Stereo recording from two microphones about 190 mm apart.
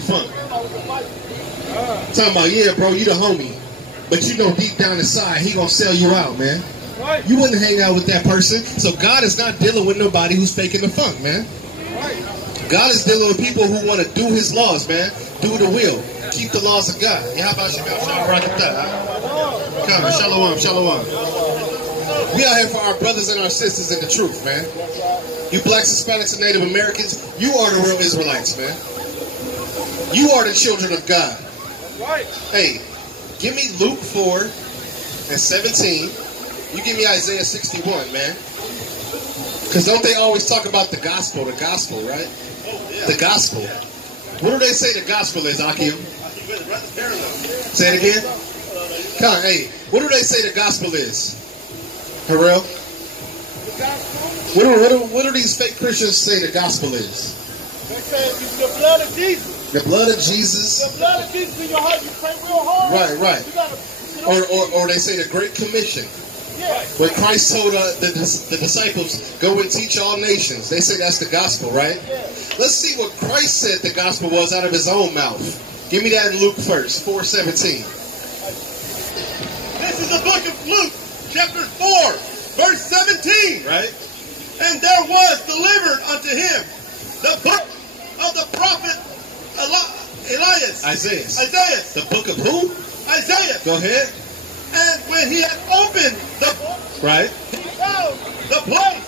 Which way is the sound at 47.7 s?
50° right (ahead or behind).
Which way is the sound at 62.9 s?
50° right (ahead or behind).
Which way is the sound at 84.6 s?
50° right (ahead or behind).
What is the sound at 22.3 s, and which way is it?
A man's voice, 50° right (ahead or behind).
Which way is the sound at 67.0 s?
50° right (ahead or behind).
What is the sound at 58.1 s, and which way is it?
Speech, 45° right (ahead or behind).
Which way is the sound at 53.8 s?
55° right (ahead or behind).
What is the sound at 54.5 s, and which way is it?
Speech, 50° right (ahead or behind).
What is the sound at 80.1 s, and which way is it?
Children playing, 50° right (ahead or behind).